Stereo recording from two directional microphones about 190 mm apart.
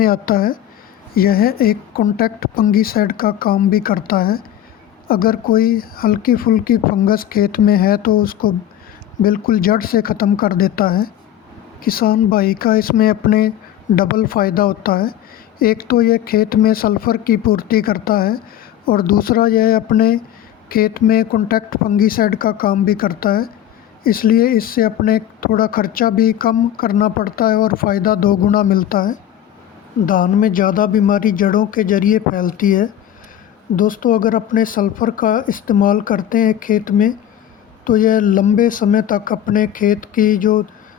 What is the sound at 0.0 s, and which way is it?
Speech, 50° left (ahead or behind).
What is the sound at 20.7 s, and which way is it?
Speech, 50° left (ahead or behind).